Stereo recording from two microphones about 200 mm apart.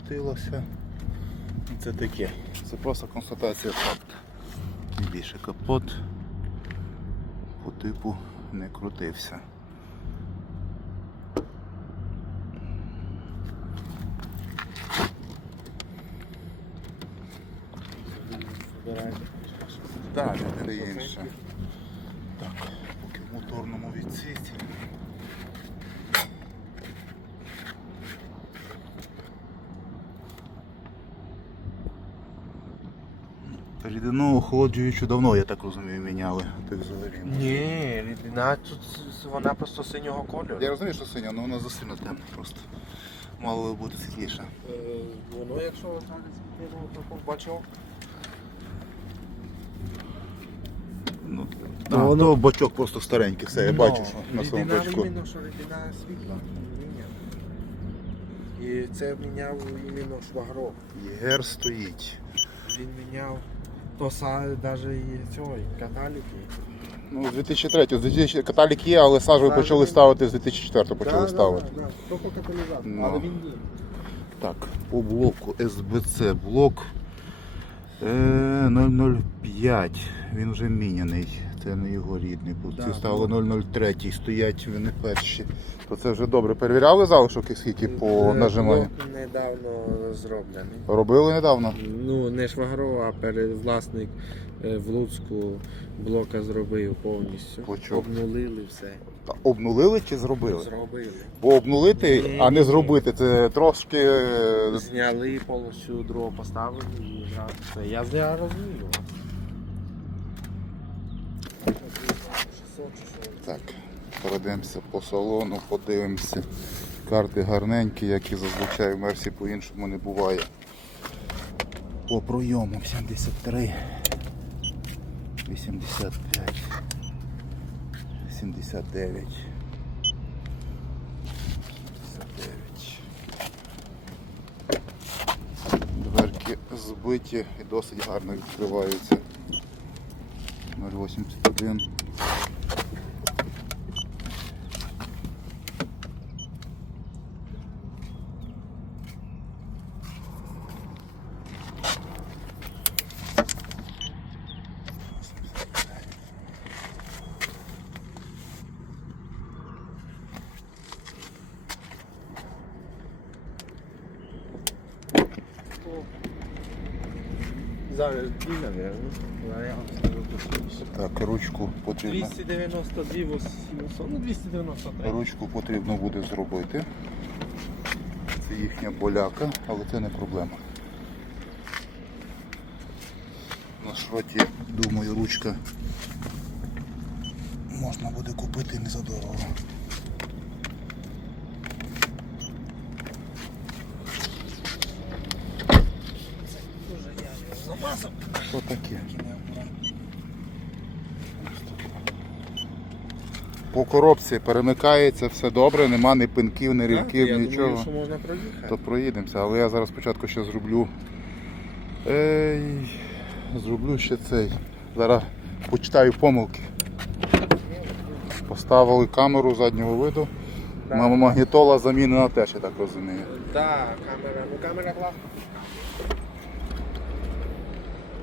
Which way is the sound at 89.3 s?
65° right (ahead or behind).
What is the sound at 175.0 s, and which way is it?
Speech, 20° right (ahead or behind).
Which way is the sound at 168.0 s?
20° left (ahead or behind).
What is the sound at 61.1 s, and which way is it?
Speech, 20° right (ahead or behind).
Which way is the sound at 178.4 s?
10° right (ahead or behind).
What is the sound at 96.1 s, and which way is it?
Speech, 60° right (ahead or behind).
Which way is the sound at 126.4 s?
15° right (ahead or behind).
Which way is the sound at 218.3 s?
10° right (ahead or behind).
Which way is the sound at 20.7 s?
10° right (ahead or behind).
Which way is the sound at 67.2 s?
Centre (ahead or behind).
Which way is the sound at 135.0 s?
30° left (ahead or behind).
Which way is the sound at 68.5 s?
Centre (ahead or behind).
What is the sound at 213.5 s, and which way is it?
Speech, 30° right (ahead or behind).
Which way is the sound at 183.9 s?
15° right (ahead or behind).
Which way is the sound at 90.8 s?
20° right (ahead or behind).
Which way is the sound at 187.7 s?
15° right (ahead or behind).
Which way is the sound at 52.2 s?
20° right (ahead or behind).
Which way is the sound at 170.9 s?
10° right (ahead or behind).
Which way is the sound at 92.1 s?
65° right (ahead or behind).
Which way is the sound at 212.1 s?
5° right (ahead or behind).